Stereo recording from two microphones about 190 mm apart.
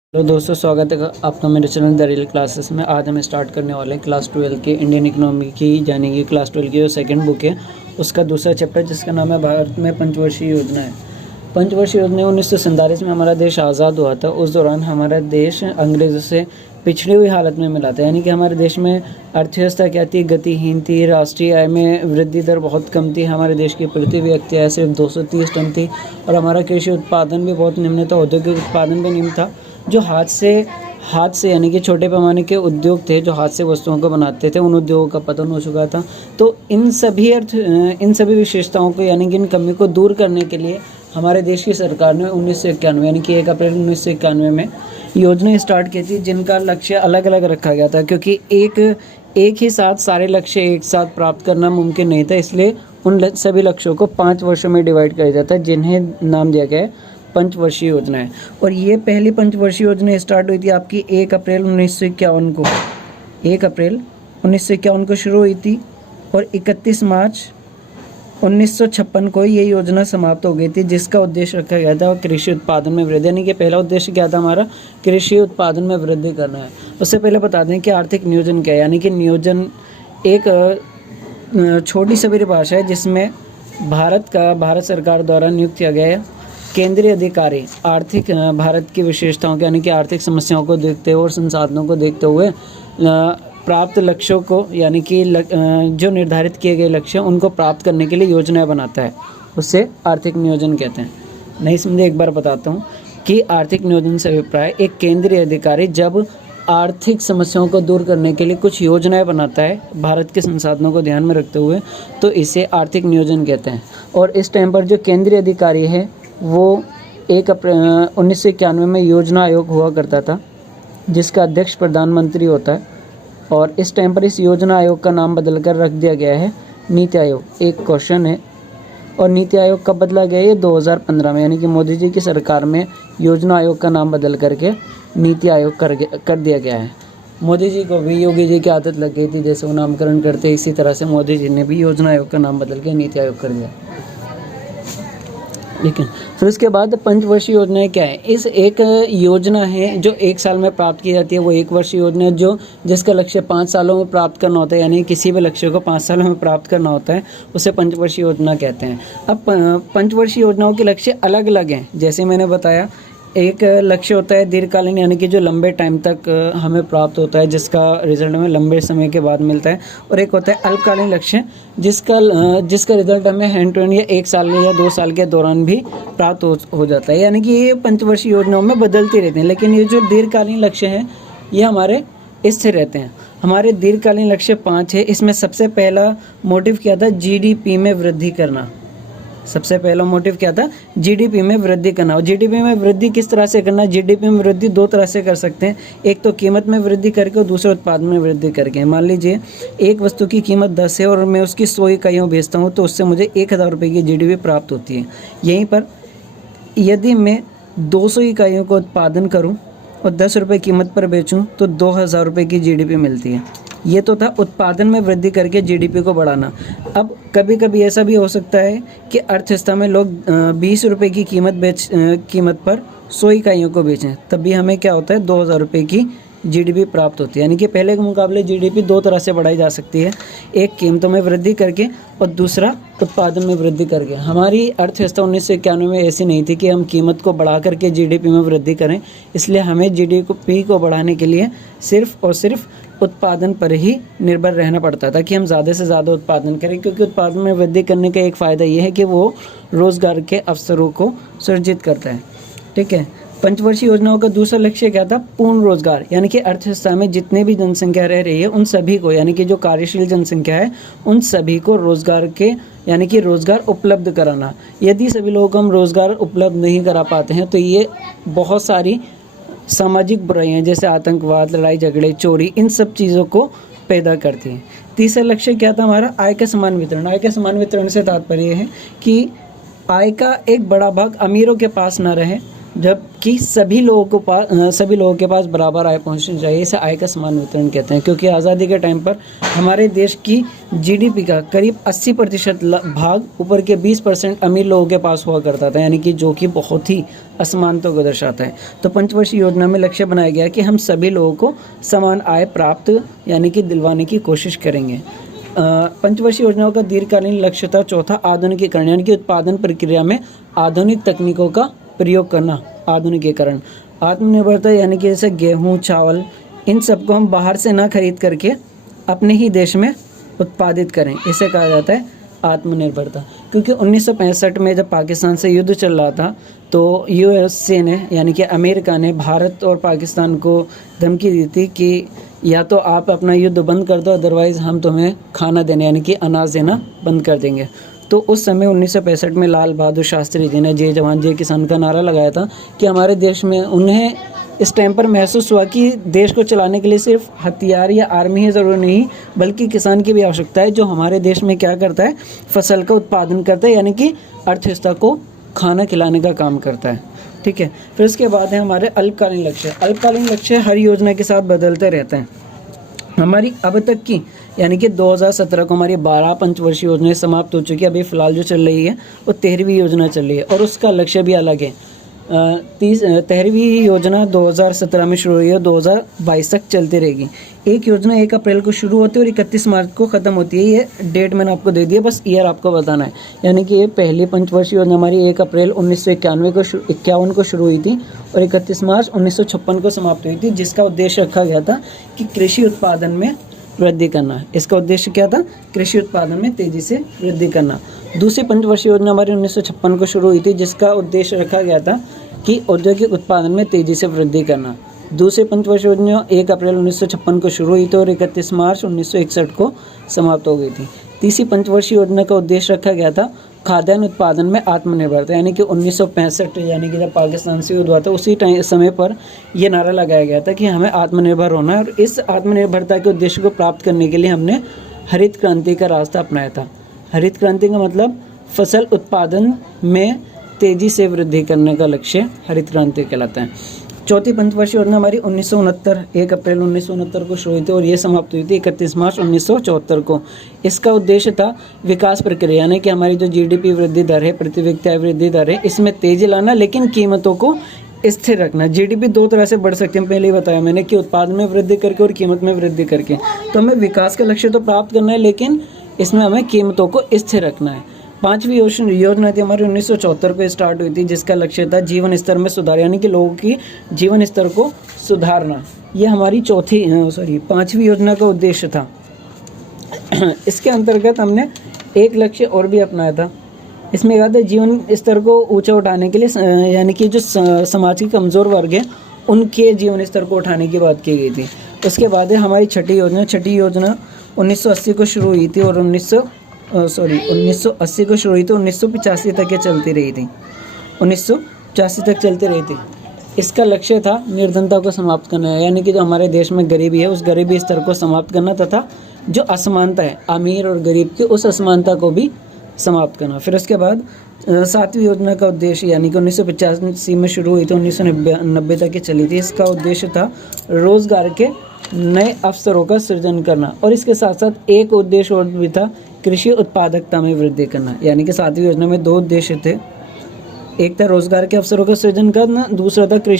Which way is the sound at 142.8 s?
30° right (ahead or behind).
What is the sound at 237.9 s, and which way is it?
Speech, 35° right (ahead or behind).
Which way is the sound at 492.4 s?
35° right (ahead or behind).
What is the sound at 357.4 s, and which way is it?
Speech, 45° right (ahead or behind).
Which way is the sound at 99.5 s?
15° right (ahead or behind).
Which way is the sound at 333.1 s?
45° right (ahead or behind).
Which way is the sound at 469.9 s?
35° right (ahead or behind).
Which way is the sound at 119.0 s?
20° right (ahead or behind).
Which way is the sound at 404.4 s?
30° right (ahead or behind).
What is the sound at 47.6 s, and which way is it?
Speech, 45° right (ahead or behind).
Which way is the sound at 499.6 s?
40° right (ahead or behind).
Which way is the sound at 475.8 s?
40° right (ahead or behind).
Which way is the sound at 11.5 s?
30° right (ahead or behind).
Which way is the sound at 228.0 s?
35° right (ahead or behind).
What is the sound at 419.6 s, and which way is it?
Speech, 40° right (ahead or behind).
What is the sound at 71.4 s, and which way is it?
Speech, 45° right (ahead or behind).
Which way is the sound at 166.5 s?
30° right (ahead or behind).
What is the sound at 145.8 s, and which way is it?
Speech, 35° right (ahead or behind).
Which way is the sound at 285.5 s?
35° right (ahead or behind).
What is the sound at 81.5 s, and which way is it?
Speech, 55° right (ahead or behind).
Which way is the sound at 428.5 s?
40° right (ahead or behind).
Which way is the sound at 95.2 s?
40° right (ahead or behind).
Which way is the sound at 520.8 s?
55° right (ahead or behind).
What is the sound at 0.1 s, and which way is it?
Speech, 35° right (ahead or behind).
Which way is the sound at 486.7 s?
60° right (ahead or behind).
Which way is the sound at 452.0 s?
45° right (ahead or behind).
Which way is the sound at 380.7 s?
55° right (ahead or behind).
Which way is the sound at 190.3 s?
50° right (ahead or behind).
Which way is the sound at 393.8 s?
35° right (ahead or behind).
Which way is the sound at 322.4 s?
40° right (ahead or behind).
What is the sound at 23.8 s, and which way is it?
Speech, 30° right (ahead or behind).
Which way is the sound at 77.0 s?
45° right (ahead or behind).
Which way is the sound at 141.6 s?
60° right (ahead or behind).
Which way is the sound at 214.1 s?
60° right (ahead or behind).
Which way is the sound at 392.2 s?
45° right (ahead or behind).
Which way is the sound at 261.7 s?
45° right (ahead or behind).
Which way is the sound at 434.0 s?
45° right (ahead or behind).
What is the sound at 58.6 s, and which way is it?
Speech, 55° right (ahead or behind).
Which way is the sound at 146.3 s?
15° right (ahead or behind).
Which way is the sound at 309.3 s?
35° right (ahead or behind).